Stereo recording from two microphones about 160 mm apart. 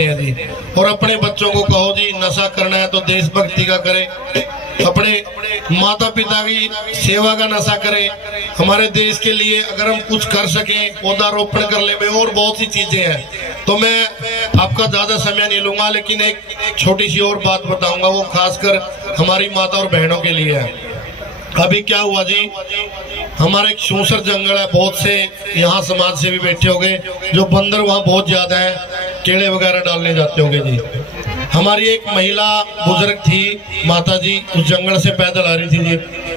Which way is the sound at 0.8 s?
40° left (ahead or behind).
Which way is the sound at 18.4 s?
40° left (ahead or behind).